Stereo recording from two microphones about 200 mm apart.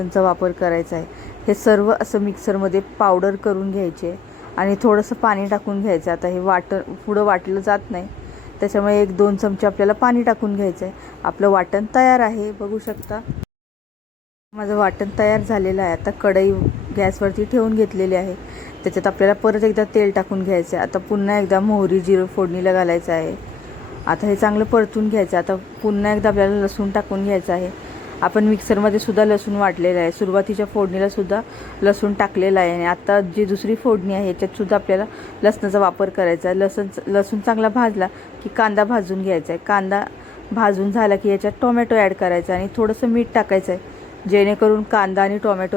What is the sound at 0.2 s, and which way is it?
A woman's voice, 15° left (ahead or behind).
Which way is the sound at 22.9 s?
10° left (ahead or behind).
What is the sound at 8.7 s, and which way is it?
A woman's voice, 15° left (ahead or behind).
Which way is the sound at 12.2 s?
15° left (ahead or behind).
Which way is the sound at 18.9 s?
15° left (ahead or behind).